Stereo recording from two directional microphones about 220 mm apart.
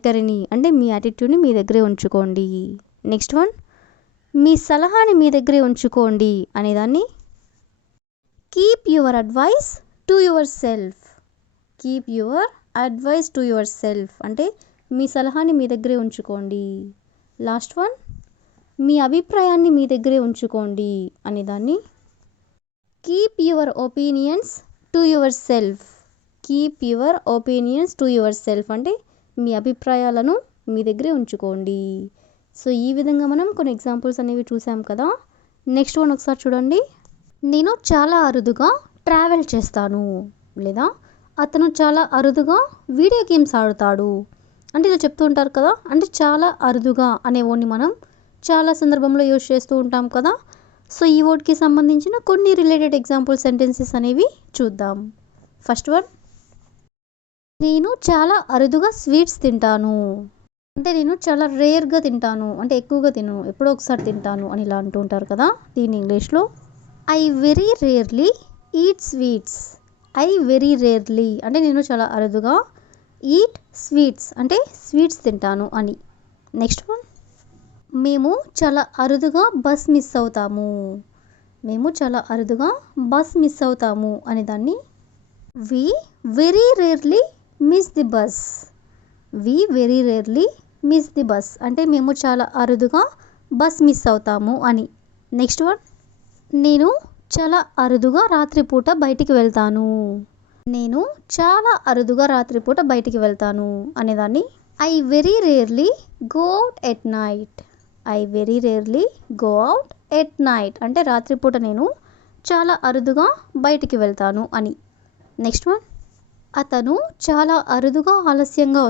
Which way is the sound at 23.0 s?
40° left (ahead or behind).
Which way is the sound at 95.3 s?
40° left (ahead or behind).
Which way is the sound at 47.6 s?
40° left (ahead or behind).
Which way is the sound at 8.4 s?
45° left (ahead or behind).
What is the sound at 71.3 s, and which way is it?
A woman's voice, 40° left (ahead or behind).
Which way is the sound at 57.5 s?
40° left (ahead or behind).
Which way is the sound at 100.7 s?
45° left (ahead or behind).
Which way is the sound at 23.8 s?
35° left (ahead or behind).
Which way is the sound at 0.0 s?
45° left (ahead or behind).